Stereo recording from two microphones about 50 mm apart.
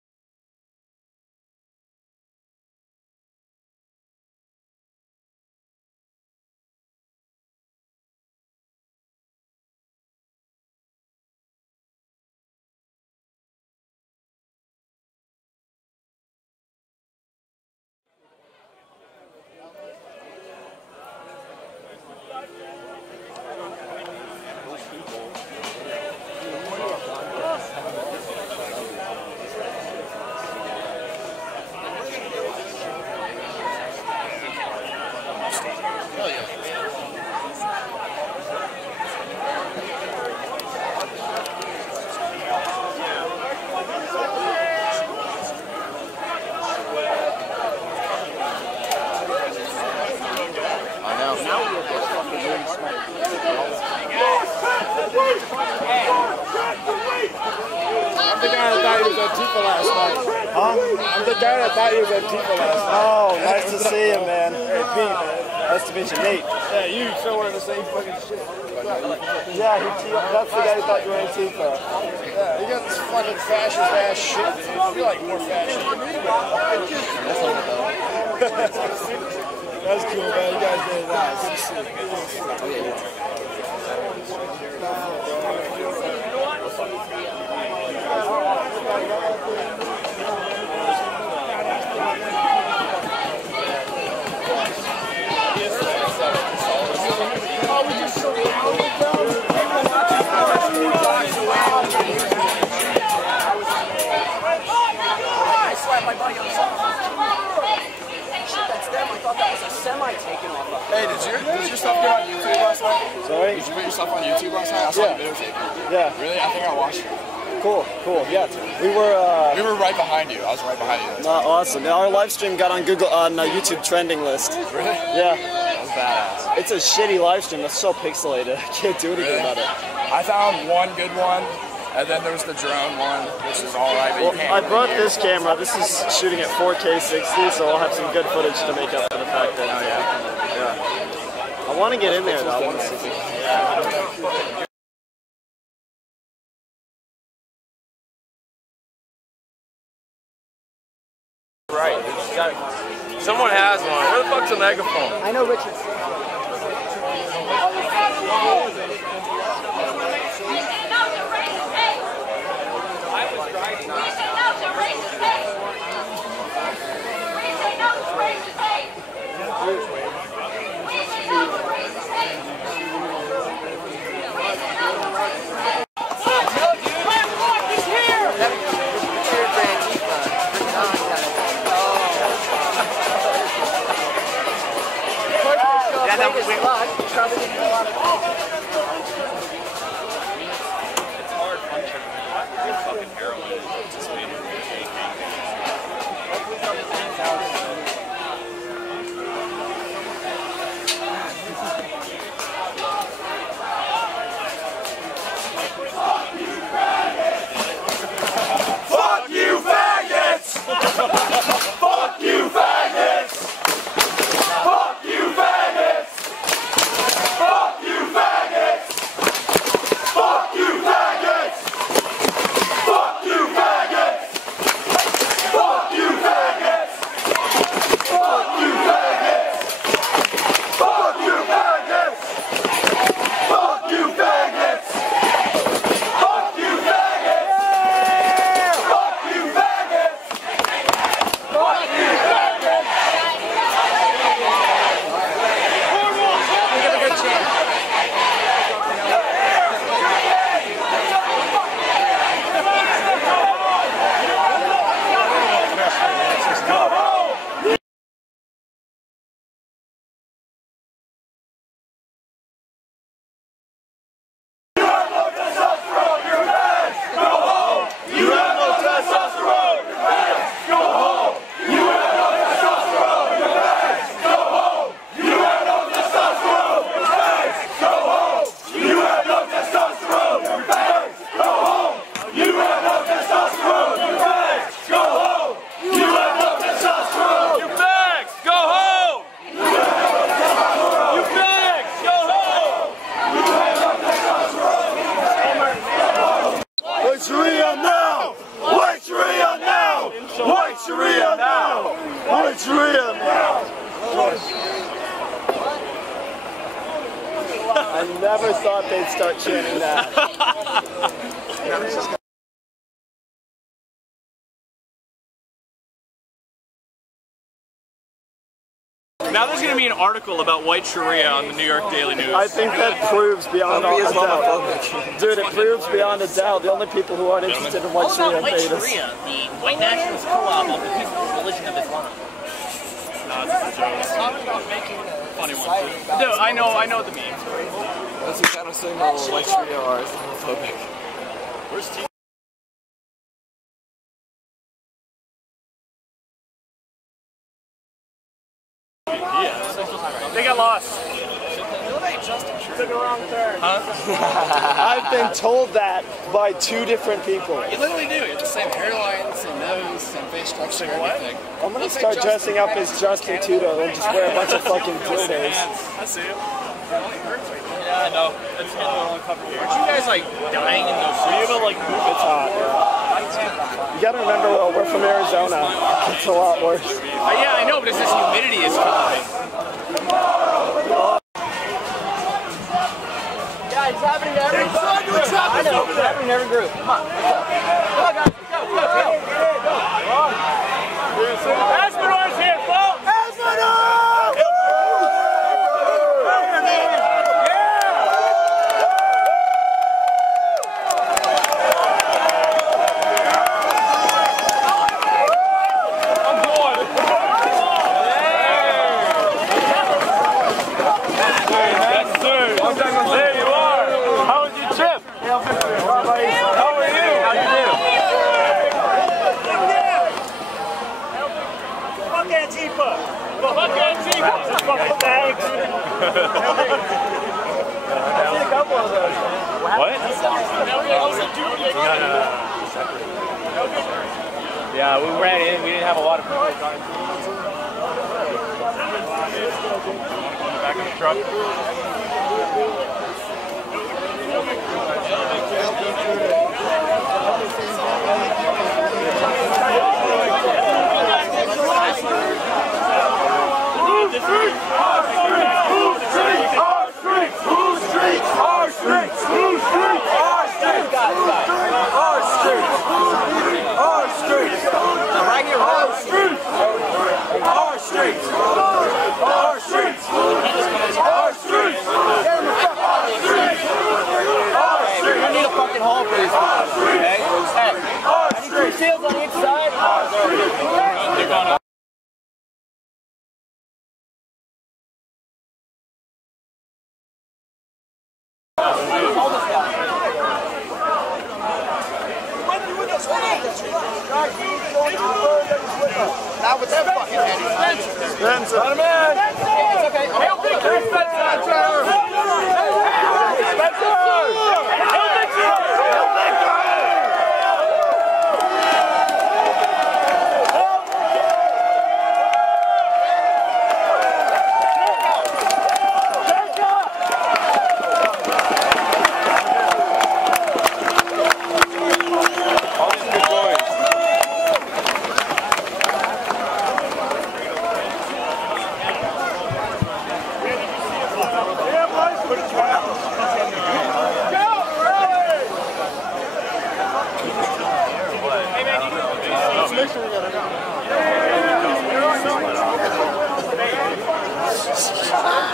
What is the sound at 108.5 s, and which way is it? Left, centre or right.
Chatter, centre.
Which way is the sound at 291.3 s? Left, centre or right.
Left.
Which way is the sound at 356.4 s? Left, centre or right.
Centre.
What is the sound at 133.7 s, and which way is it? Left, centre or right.
Speech, centre.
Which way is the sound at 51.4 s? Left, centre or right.
Centre.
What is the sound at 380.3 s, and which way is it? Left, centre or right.
Battle cry, centre.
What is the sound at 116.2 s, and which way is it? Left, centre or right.
Speech, centre.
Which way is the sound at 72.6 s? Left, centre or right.
Centre.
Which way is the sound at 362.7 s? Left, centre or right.
Right.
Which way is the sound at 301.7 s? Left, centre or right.
Left.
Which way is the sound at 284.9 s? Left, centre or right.
Centre.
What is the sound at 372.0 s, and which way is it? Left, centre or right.
Speech, centre.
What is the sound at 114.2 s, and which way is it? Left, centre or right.
Speech, left.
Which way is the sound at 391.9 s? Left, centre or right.
Right.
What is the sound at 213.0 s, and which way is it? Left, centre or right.
Battle cry, centre.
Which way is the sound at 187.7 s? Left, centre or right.
Left.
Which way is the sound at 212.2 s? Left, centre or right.
Left.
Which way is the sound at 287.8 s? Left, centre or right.
Right.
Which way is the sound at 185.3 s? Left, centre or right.
Centre.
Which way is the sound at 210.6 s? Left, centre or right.
Centre.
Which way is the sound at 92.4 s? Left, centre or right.
Centre.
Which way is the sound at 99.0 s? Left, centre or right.
Left.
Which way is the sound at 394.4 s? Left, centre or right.
Centre.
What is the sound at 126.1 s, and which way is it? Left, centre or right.
Speech, centre.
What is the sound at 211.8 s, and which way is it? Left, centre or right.
Battle cry, left.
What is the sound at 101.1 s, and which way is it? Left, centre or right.
Run, left.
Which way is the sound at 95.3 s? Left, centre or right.
Centre.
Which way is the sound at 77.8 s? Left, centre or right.
Centre.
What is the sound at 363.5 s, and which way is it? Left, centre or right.
Speech, centre.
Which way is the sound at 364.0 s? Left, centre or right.
Right.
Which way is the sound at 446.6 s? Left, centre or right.
Centre.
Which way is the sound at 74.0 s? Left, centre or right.
Centre.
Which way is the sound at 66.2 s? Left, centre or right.
Centre.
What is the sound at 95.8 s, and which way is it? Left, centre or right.
Chatter, centre.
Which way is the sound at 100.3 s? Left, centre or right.
Left.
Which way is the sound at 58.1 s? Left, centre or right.
Left.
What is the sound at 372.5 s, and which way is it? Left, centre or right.
Speech, centre.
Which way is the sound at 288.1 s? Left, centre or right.
Centre.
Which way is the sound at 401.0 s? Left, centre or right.
Centre.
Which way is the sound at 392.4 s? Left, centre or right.
Right.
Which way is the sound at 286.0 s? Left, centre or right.
Left.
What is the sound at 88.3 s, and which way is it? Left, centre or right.
Speech, centre.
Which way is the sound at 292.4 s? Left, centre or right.
Left.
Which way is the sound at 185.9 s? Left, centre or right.
Centre.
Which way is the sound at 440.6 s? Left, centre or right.
Centre.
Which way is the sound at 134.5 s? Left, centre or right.
Right.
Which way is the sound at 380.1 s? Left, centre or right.
Right.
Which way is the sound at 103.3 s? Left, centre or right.
Centre.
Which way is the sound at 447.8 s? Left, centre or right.
Centre.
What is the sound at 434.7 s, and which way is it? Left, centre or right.
Speech, right.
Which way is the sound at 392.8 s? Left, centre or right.
Right.